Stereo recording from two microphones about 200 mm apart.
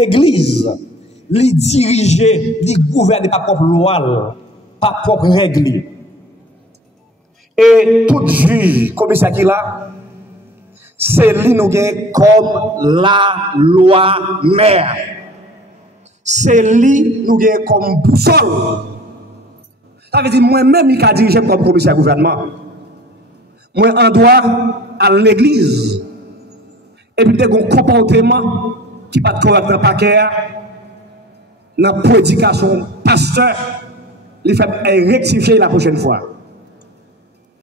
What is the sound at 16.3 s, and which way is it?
Speech, 35° right (ahead or behind).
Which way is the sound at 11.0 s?
10° right (ahead or behind).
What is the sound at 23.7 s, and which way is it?
A man's voice, 55° right (ahead or behind).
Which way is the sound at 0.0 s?
30° left (ahead or behind).